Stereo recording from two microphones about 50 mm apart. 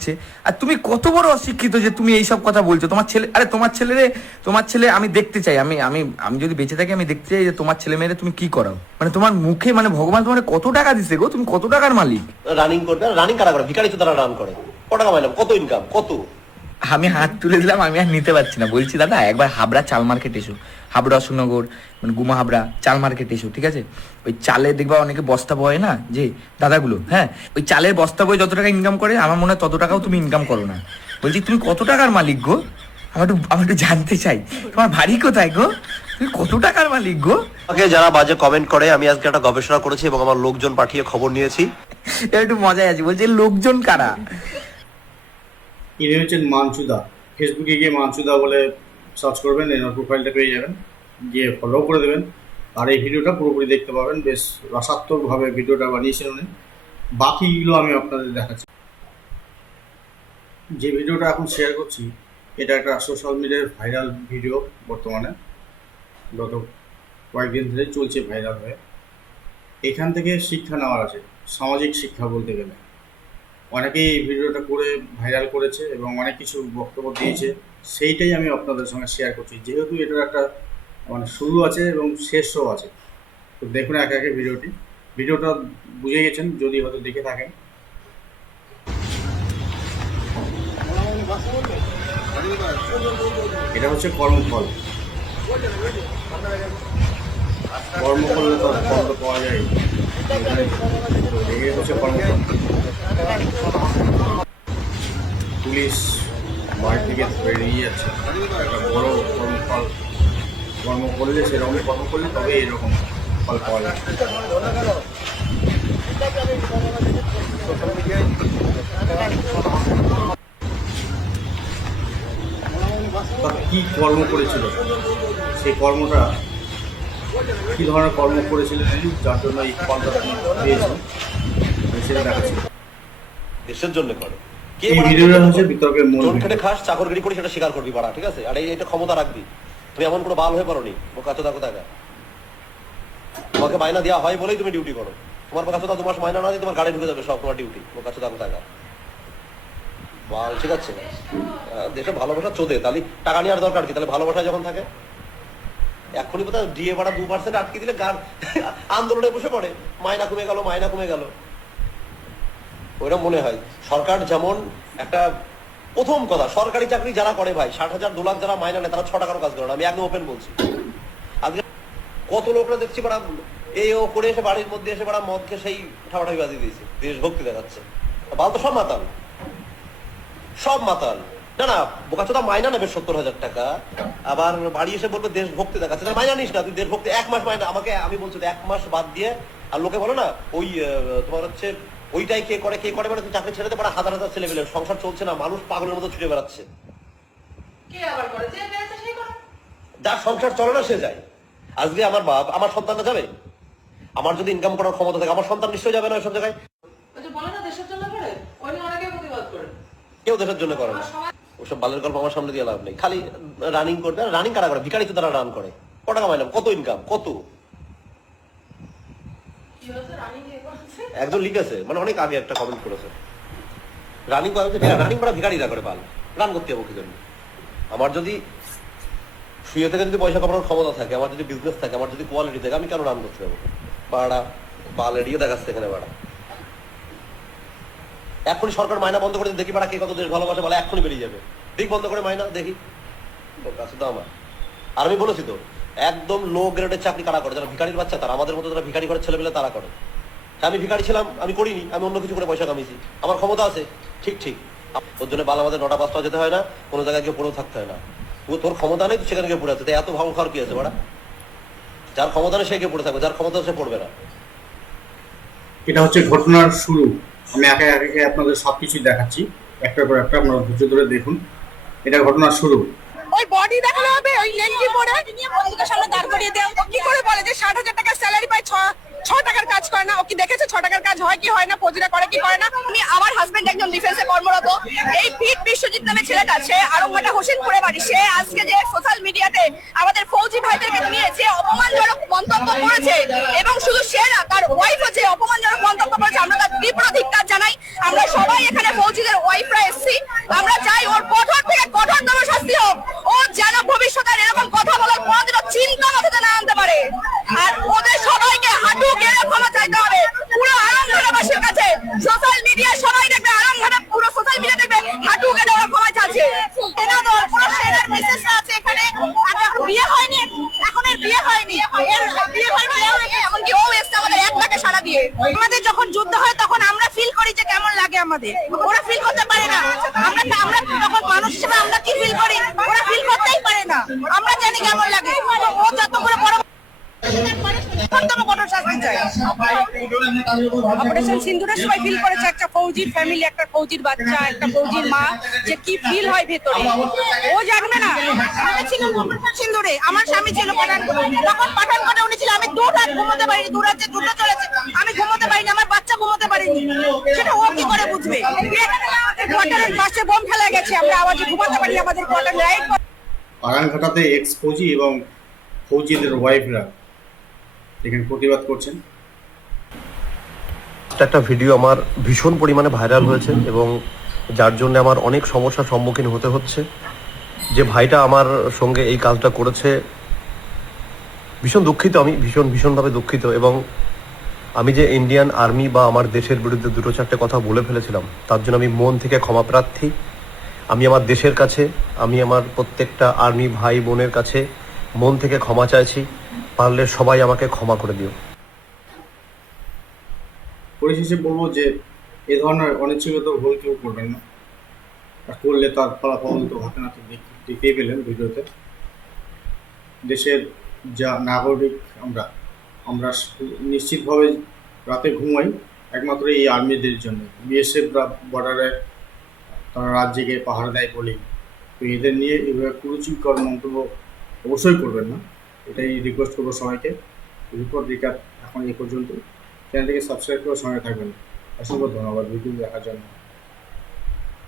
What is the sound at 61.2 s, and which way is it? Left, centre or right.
Speech, centre.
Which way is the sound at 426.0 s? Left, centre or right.
Left.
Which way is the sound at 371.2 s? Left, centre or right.
Centre.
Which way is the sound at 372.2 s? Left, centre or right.
Centre.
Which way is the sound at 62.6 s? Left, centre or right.
Centre.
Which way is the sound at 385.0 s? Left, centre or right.
Centre.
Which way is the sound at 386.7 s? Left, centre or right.
Centre.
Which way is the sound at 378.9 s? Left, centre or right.
Centre.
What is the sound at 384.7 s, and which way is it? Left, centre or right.
Speech, left.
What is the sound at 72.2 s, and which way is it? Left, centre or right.
A man's voice, left.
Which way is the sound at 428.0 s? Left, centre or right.
Left.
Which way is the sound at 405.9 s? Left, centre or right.
Centre.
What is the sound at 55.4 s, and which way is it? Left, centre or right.
A man's voice, left.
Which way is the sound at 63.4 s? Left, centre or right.
Left.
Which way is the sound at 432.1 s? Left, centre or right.
Centre.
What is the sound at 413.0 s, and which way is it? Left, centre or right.
Speech, centre.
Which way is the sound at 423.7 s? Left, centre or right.
Centre.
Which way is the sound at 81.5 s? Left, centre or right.
Centre.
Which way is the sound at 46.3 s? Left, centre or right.
Left.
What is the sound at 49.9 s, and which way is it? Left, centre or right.
Speech, centre.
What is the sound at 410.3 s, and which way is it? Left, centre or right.
Speech, left.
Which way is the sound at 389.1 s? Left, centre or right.
Left.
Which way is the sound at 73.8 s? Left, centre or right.
Centre.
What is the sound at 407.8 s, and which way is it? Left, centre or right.
Speech, left.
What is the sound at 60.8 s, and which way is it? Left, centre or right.
A man's voice, left.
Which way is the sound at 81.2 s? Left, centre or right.
Left.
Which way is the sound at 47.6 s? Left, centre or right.
Centre.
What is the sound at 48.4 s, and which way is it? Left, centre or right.
A man's voice, left.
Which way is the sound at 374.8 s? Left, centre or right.
Centre.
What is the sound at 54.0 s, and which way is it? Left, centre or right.
Speech, centre.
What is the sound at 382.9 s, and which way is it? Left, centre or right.
Speech, centre.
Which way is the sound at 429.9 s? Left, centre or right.
Left.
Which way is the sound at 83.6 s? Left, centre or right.
Left.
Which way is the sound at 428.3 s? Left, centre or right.
Centre.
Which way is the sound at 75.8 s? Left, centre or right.
Left.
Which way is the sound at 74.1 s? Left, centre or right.
Left.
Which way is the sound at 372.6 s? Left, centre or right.
Centre.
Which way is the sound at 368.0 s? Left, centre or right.
Left.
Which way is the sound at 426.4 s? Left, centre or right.
Centre.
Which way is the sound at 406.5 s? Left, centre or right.
Left.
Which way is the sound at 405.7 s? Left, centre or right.
Left.